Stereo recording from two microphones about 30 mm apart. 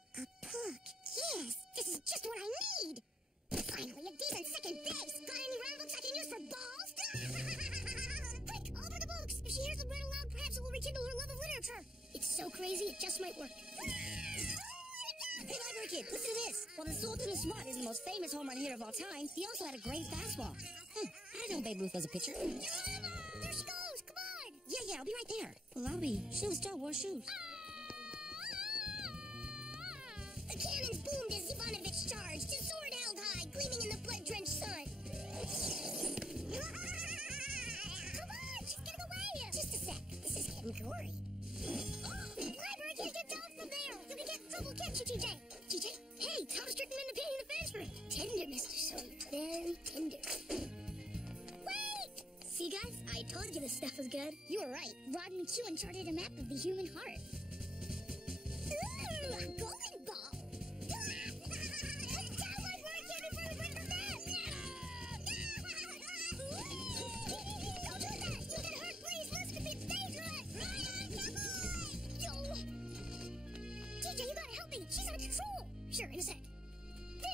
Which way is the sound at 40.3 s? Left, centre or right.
Centre.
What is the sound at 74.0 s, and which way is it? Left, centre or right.
Music, right.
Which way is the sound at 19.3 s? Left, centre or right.
Right.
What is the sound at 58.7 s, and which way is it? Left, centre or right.
Music, right.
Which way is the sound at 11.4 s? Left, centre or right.
Right.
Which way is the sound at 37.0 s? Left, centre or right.
Right.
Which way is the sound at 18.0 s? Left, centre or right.
Right.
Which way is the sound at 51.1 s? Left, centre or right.
Right.